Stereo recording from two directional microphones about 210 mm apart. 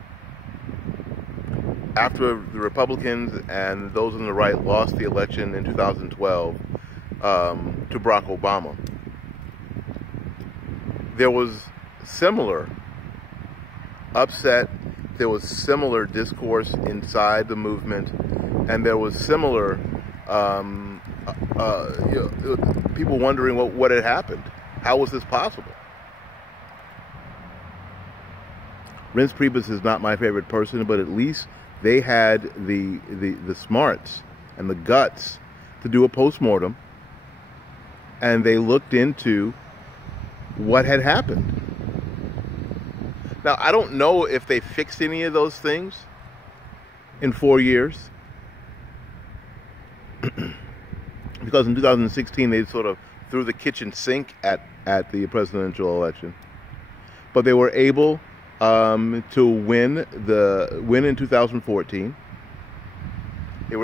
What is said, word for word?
after the Republicans and those on the right lost the election in two thousand twelve um, to Barack Obama, there was similar upset, there was similar discourse inside the movement, and there was similar um, uh, you know, people wondering what, what had happened. How was this possible? Reince Priebus is not my favorite person, but at least they had the, the, the smarts and the guts to do a postmortem, and they looked into what had happened. Now, I don't know if they fixed any of those things in four years, because in two thousand sixteen they sort of threw the kitchen sink at, at the presidential election, but they were able Um, to win the win in two thousand fourteen.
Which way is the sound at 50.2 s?
5° left (ahead or behind).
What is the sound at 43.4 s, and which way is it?
Speech, 5° left (ahead or behind).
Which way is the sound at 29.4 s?
5° left (ahead or behind).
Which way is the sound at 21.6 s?
10° left (ahead or behind).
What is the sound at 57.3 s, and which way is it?
Speech, 5° left (ahead or behind).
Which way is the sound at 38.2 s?
10° left (ahead or behind).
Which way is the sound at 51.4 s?
5° left (ahead or behind).